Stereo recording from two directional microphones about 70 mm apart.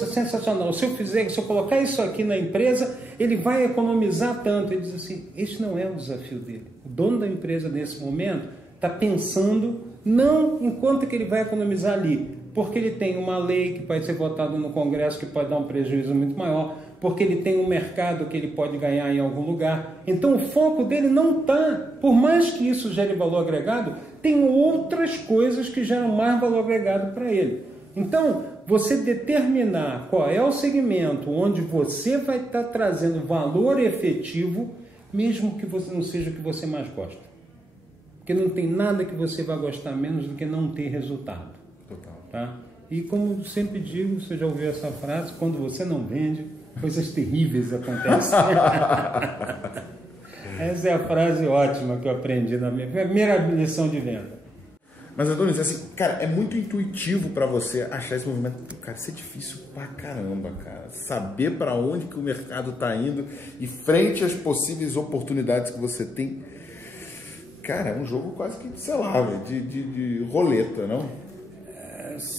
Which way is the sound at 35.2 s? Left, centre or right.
Centre.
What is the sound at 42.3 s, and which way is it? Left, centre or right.
Speech, right.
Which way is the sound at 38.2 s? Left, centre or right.
Right.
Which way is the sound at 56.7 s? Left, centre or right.
Left.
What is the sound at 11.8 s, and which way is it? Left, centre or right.
A man's voice, right.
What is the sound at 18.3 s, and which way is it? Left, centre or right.
A man's voice, right.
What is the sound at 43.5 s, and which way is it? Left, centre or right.
Speech, centre.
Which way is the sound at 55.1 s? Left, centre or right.
Left.